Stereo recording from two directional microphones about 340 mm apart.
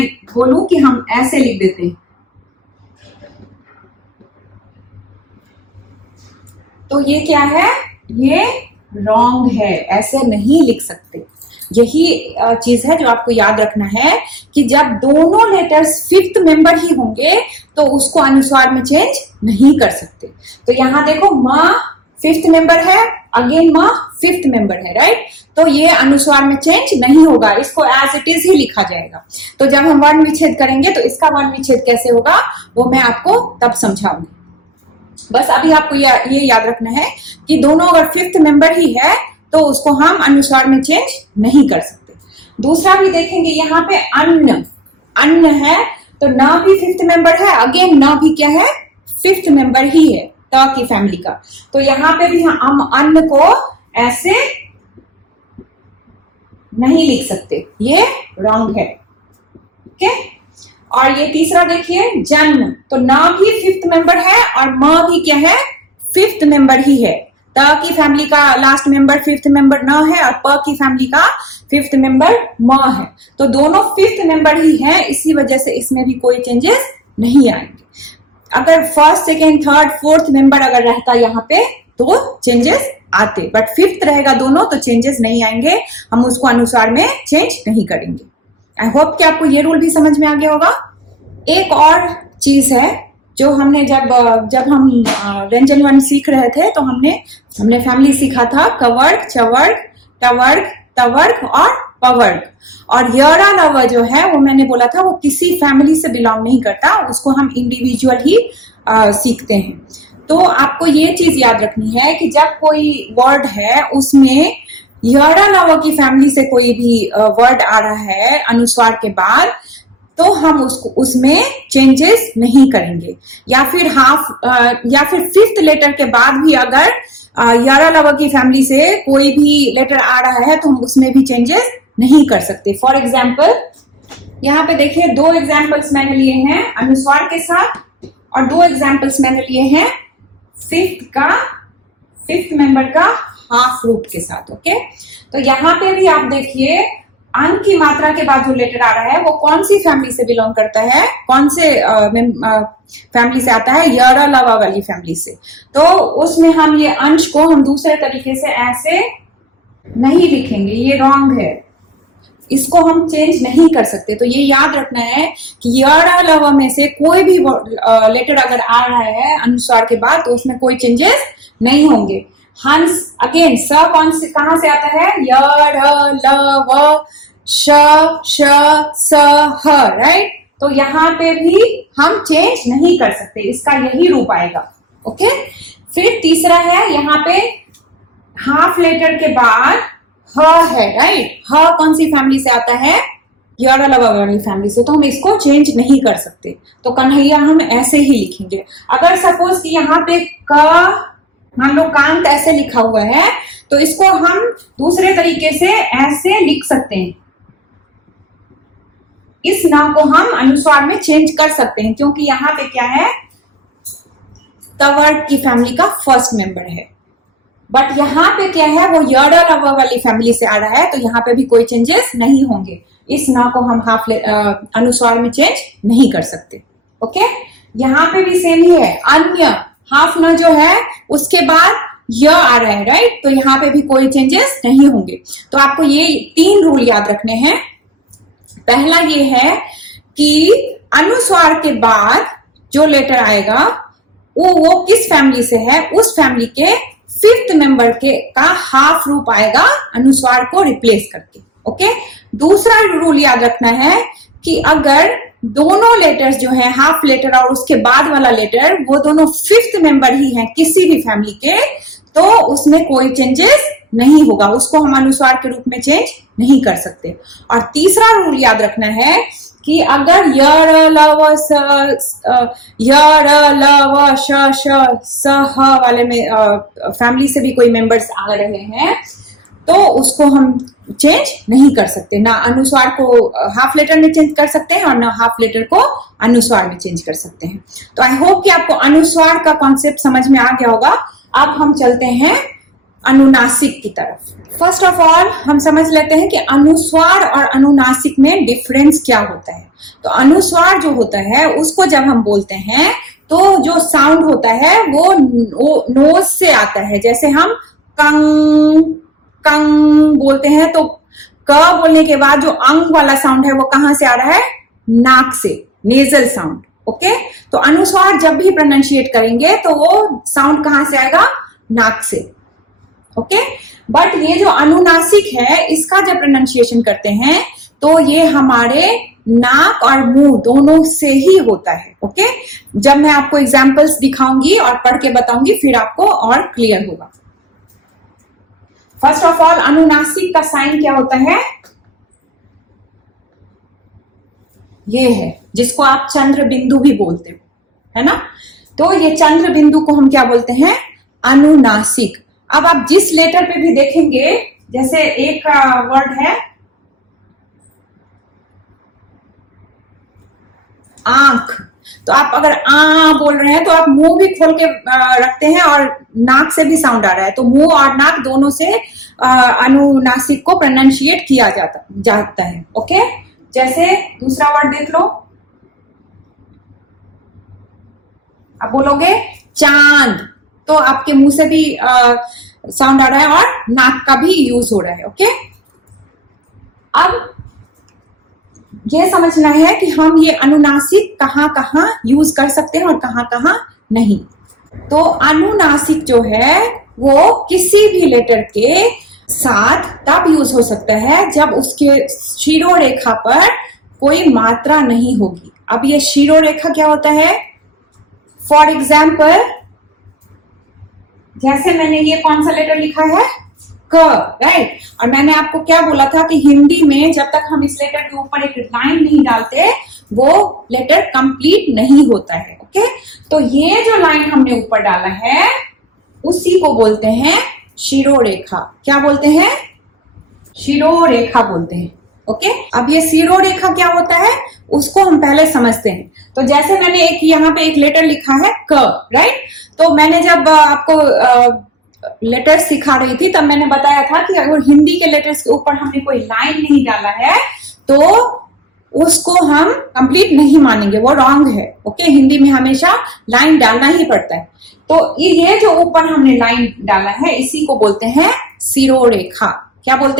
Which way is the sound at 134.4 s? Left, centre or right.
Centre.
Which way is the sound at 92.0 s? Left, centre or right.
Centre.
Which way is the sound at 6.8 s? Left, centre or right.
Centre.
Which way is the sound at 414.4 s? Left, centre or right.
Centre.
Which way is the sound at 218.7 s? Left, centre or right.
Centre.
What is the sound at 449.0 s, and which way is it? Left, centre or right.
A woman's voice, centre.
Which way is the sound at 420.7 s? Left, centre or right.
Centre.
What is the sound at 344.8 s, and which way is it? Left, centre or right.
A woman's voice, centre.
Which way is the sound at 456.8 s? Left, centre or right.
Centre.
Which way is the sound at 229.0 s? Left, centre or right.
Centre.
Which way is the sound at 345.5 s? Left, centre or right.
Centre.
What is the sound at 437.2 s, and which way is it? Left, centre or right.
A woman's voice, centre.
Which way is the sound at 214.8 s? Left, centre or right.
Centre.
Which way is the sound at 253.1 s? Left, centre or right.
Centre.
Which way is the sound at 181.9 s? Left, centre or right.
Centre.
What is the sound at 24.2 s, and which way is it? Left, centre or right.
A woman's voice, centre.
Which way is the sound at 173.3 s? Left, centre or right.
Centre.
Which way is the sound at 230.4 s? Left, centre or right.
Centre.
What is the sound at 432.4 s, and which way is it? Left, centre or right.
A woman's voice, centre.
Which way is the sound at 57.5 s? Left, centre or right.
Centre.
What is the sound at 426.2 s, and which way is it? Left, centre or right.
A woman's voice, centre.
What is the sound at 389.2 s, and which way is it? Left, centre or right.
Speech, centre.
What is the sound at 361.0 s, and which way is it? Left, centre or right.
A woman's voice, centre.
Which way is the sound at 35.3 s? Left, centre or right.
Centre.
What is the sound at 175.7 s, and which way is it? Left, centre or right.
A woman's voice, centre.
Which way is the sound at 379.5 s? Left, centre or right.
Centre.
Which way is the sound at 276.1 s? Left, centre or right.
Centre.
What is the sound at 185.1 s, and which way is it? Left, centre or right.
A woman's voice, centre.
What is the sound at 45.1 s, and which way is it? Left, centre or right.
A woman's voice, centre.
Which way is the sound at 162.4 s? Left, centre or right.
Centre.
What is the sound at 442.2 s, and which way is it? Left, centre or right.
A woman's voice, centre.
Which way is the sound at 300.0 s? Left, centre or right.
Centre.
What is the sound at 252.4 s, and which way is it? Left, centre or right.
A woman's voice, centre.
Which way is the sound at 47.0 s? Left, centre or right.
Centre.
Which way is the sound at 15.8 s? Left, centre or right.
Centre.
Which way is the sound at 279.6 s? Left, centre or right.
Centre.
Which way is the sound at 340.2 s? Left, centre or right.
Centre.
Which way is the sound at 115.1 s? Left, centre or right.
Centre.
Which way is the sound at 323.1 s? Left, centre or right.
Centre.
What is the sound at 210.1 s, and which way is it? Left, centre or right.
A woman's voice, centre.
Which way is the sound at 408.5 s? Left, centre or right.
Centre.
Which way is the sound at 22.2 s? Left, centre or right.
Centre.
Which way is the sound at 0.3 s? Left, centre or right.
Centre.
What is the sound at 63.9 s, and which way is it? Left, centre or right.
A woman's voice, centre.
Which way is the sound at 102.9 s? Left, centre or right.
Centre.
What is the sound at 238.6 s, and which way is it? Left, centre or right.
A woman's voice, centre.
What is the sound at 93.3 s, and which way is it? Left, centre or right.
A woman's voice, centre.